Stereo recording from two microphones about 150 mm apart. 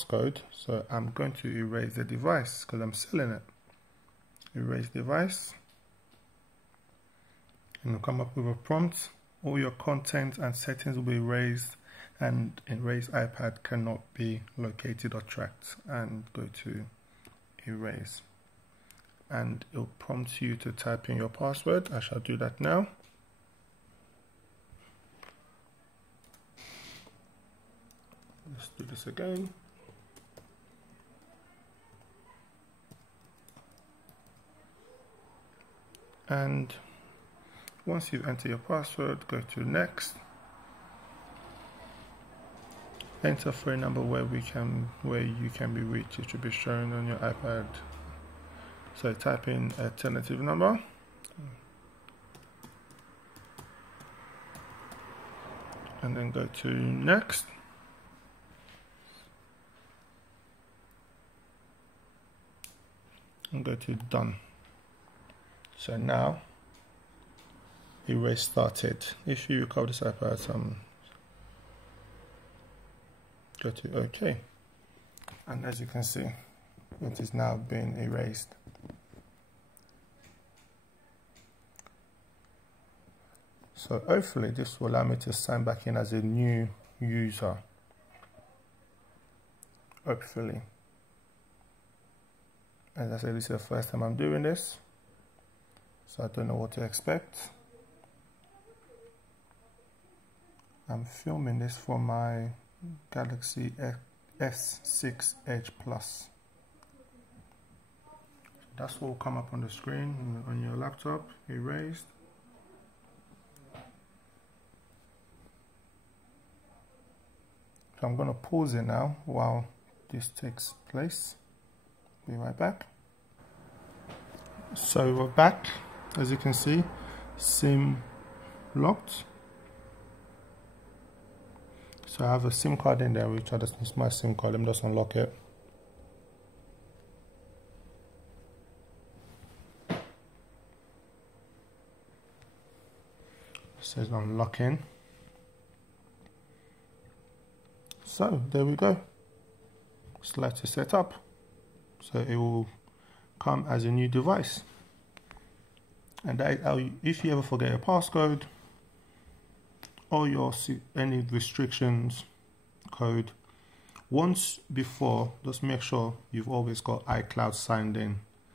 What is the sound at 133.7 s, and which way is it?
Speech, 30° right (ahead or behind).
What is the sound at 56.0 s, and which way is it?
Speech, 50° right (ahead or behind).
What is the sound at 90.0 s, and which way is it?
Speech, 15° left (ahead or behind).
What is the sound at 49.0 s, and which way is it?
Speech, 40° right (ahead or behind).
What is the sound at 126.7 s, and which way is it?
Speech, 20° left (ahead or behind).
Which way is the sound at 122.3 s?
15° left (ahead or behind).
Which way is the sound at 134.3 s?
45° right (ahead or behind).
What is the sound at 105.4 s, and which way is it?
Speech, 15° left (ahead or behind).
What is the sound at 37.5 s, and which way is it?
Speech, 20° right (ahead or behind).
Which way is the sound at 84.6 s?
20° left (ahead or behind).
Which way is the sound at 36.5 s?
40° right (ahead or behind).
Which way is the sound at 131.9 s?
10° left (ahead or behind).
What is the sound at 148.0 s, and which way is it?
Speech, 25° right (ahead or behind).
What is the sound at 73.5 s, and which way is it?
Speech, 45° right (ahead or behind).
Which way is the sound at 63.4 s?
55° right (ahead or behind).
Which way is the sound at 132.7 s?
15° right (ahead or behind).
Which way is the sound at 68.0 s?
40° right (ahead or behind).